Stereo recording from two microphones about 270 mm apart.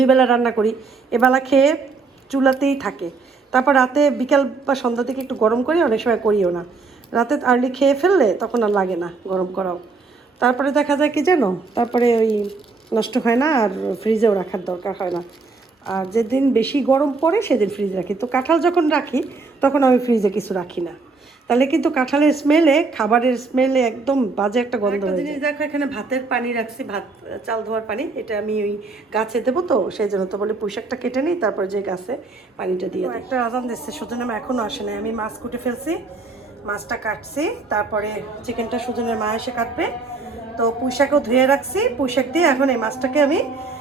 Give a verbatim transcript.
দুবেলা রান্না করি, এবেলা খেয়ে চুলাতেই থাকে। তারপর রাতে বিকাল বা সন্ধ্যা থেকে একটু গরম করি, অনেক সময় করিও না। রাতে আর্লি খেয়ে ফেললে তখন আর লাগে না গরম করাও। তারপরে দেখা যায় কি জানো, তারপরে ওই নষ্ট হয় না আর ফ্রিজেও রাখার দরকার হয় না। আর যেদিন বেশি গরম পড়ে সেদিন ফ্রিজ রাখি। তো কাঁঠাল যখন রাখি তখন আমি ফ্রিজে কিছু রাখি না, তাহলে কিন্তু কাঁঠালের স্মেলে খাবারের স্মেলে একদম বাজে একটা গন্ধ হয়ে যায়। দেখো এখানে ভাতের পানি রাখছি, ভাত চাল ধোয়ার পানি, এটা আমি ওই গাছে দেবো তো সেই জন্য। তো বলে পুঁইশাকটা কেটে নিই, তারপর যে গাছে পানিটা দিয়ে দিই। একটা আজান দিচ্ছে, সুজনের মা এখনও আসে নাই। আমি মাছ কুটে ফেলছি, মাছটা কাটছি, তারপরে চিকেনটা সুজনের মা এসে কাটবে। তো পুঁইশাকও ধুয়ে রাখছি, পুঁইশাক দিয়ে এখন এই মাছটাকে আমি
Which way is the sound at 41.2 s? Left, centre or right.
Left.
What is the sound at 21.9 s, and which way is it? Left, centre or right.
Speech, centre.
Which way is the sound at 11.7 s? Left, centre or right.
Centre.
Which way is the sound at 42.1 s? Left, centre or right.
Centre.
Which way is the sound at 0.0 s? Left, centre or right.
Centre.